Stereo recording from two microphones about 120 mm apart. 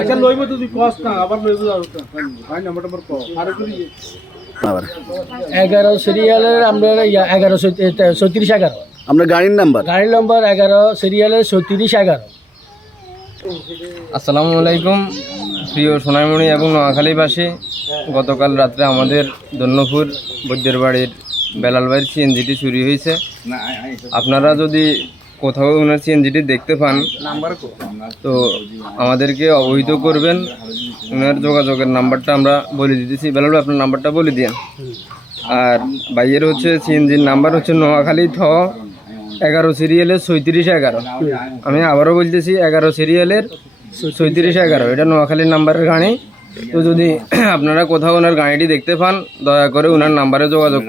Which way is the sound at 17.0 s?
15° right (ahead or behind).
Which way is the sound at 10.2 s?
15° right (ahead or behind).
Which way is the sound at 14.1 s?
30° right (ahead or behind).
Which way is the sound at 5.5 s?
20° right (ahead or behind).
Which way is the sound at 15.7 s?
10° right (ahead or behind).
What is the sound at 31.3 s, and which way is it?
Speech, 15° left (ahead or behind).